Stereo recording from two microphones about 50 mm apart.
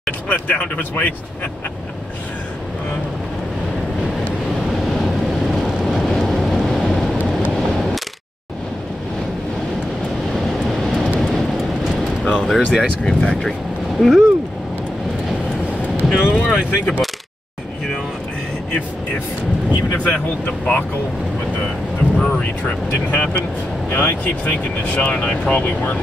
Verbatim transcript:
It's let down to his waist. uh. Oh, there's the ice cream factory. Woohoo! You know, the more I think about it, you know, if if even if that whole debacle with the, the brewery trip didn't happen, you know, I keep thinking that Sean and I probably weren't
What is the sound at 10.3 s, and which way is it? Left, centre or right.
Vehicle, centre.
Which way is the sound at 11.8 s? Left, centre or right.
Centre.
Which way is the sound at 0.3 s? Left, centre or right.
Left.